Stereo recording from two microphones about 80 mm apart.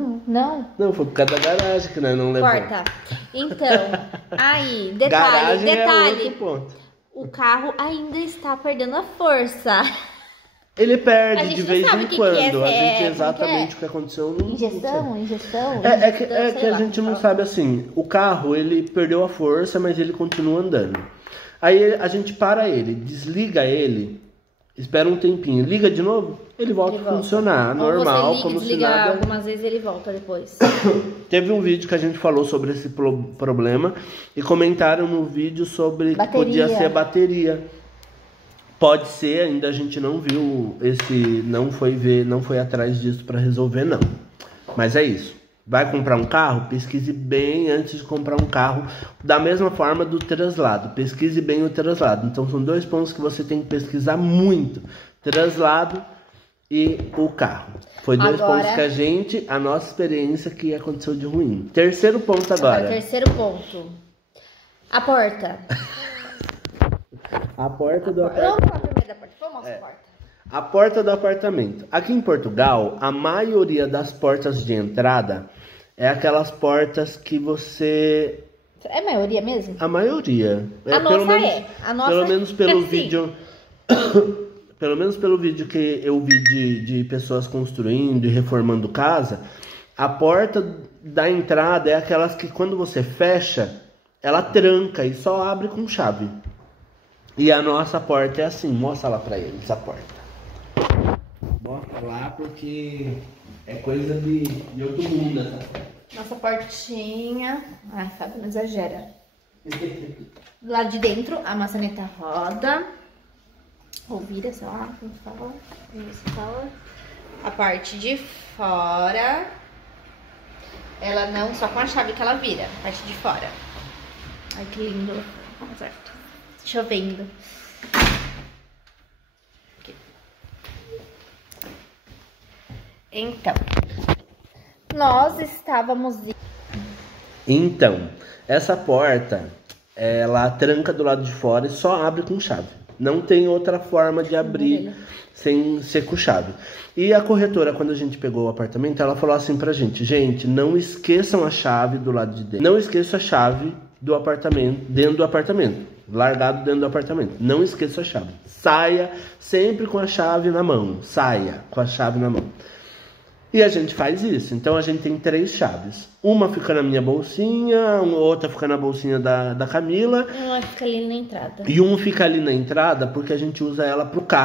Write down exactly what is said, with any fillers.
Não? Não, foi por causa da garagem que nós não levamos. Corta. Então, aí, detalhe, garagem detalhe. É outro ponto. O carro ainda está perdendo a força. Ele perde de vez em quando. Que que é, a gente é, exatamente é? o que aconteceu. Não injeção, injeção. É, é que, é que a gente não sabe assim. O carro, ele perdeu a força, mas ele continua andando. Aí a gente para ele, desliga ele, espera um tempinho, liga de novo, ele volta ele a funcionar, volta. normal, Ou você liga, como se nada... algumas vezes ele volta depois. Teve um vídeo que a gente falou sobre esse pro problema e comentaram no vídeo sobre bateria. que podia ser a bateria. Pode ser, ainda a gente não viu esse, não foi ver, não foi atrás disso para resolver não. Mas é isso. Vai comprar um carro? Pesquise bem antes de comprar um carro. Da mesma forma do traslado. Pesquise bem o traslado. Então são dois pontos que você tem que pesquisar muito. Traslado e o carro. Foi dois agora, pontos que a gente, a nossa experiência que aconteceu de ruim. Terceiro ponto agora. agora terceiro ponto. A porta. A porta a do apartamento. Vamos falar primeiro da porta. Vamos mostrar a porta. A porta do apartamento. Aqui em Portugal, a maioria das portas de entrada é aquelas portas que você... É a maioria mesmo? A maioria. É, a nossa pelo menos, é. A nossa pelo menos pelo é vídeo... pelo menos pelo vídeo que eu vi de, de pessoas construindo e reformando casa, a porta da entrada é aquelas que quando você fecha, ela tranca e só abre com chave. E a nossa porta é assim. Mostra lá pra eles a porta. Bota lá porque é coisa de, de outro mundo essa porta. Nossa portinha. Ai, Fábio, não exagera. Do lado de dentro, a maçaneta roda. Ou vira, sei lá, como fala. Você fala. A parte de fora. Ela não, só com a chave que ela vira. A parte de fora. Ai, que lindo. Certo. Chovendo. Então, nós estávamos... Então, essa porta, ela tranca do lado de fora e só abre com chave. Não tem outra forma de abrir sem ser com chave. E a corretora, quando a gente pegou o apartamento, ela falou assim pra gente: gente, não esqueçam a chave do lado de dentro. Não esqueçam a chave do apartamento, dentro do apartamento. Largado dentro do apartamento. Não esqueça a chave. Saia sempre com a chave na mão. Saia com a chave na mão. E a gente faz isso. Então a gente tem três chaves. Uma fica na minha bolsinha, outra fica na bolsinha da, da Camila. E uma fica ali na entrada. E uma fica ali na entrada porque a gente usa ela pro carro.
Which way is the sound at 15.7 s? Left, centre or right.
Right.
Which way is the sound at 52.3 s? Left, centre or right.
Right.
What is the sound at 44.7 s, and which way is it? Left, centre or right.
Speech, right.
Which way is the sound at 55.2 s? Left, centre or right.
Right.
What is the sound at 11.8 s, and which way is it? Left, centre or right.
Speech, left.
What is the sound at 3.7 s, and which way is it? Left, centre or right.
A woman's voice, left.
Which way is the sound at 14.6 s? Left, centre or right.
Left.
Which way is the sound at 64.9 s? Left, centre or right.
Left.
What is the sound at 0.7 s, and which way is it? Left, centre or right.
Speech, right.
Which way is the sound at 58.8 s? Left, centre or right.
Right.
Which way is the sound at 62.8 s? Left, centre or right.
Left.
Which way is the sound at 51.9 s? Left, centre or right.
Right.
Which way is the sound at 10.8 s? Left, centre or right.
Right.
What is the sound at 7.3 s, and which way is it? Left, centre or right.
A woman's voice, left.